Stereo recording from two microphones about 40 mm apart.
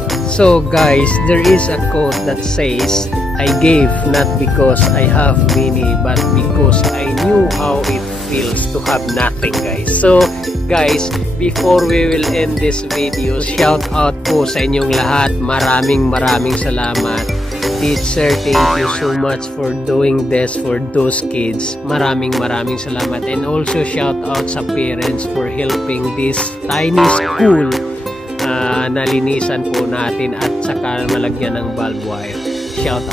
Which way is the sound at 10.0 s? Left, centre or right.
Left.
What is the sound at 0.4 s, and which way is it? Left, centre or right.
Music, left.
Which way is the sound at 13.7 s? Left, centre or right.
Left.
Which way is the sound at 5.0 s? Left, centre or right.
Left.